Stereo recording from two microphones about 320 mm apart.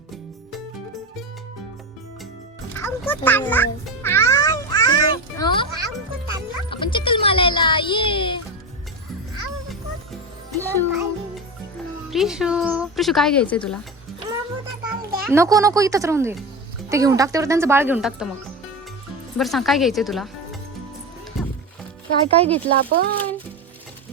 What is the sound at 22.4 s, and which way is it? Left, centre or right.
Speech, centre.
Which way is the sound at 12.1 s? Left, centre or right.
Centre.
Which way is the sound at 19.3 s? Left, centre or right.
Centre.